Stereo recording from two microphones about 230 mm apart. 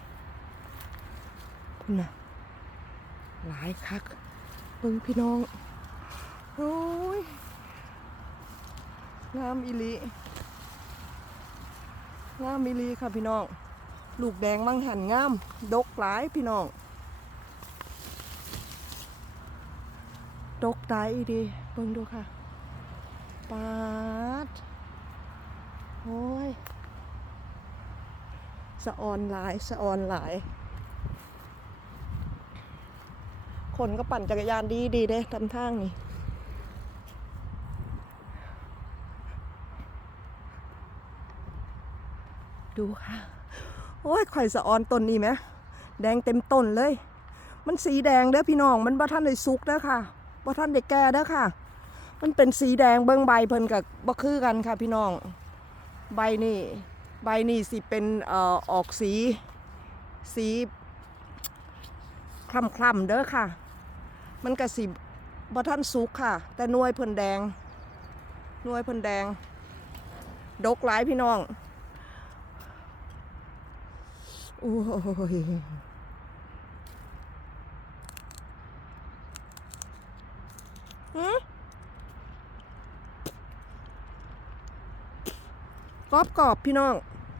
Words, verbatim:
คุณน่ะหลายคักเบิ่งพี่น้องโอ้ยงามอีหลีงามอีหลีค่ะพี่น้องลูกแดงมังหันงามดกหลายพี่น้องดกตายอีดีเบิ่งดูค่ะปาดโอ้ยสะออนหลายสะออนหลายคนก็ปั่นจักรยานดีดีเด้ตามทางนี่ดูค่ะโอ้ยข่อยสะออนต้นนี้ไหมแดงเต็มต้นเลยมันสีแดงเด้อพี่น้องมันบ่ทันได้สุกเด้อค่ะบ่ทันได้แก่เด้อค่ะมันเป็นสีแดงเบิ่งใบเพิ่นกับบ่คือกันค่ะพี่น้องใบนี่ใบนี่สิเป็นเอ่อออกสีสีคล้ำๆเด้อค่ะมันก็สิบ่ทันสุกค่ะแต่หน่วยเพิ่นแดงหน่วยเพิ่นแดงดกหลายพี่น้องโอ้ยหืมกรอบกรอบพี่น้อง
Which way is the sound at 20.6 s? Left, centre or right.
Centre.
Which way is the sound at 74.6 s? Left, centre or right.
Centre.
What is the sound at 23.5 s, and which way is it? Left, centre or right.
Lullaby, centre.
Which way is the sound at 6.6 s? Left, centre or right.
Centre.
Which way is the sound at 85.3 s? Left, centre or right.
Left.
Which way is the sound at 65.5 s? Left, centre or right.
Centre.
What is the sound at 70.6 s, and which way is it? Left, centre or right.
Speech, centre.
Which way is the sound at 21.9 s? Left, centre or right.
Centre.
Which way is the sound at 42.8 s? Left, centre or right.
Centre.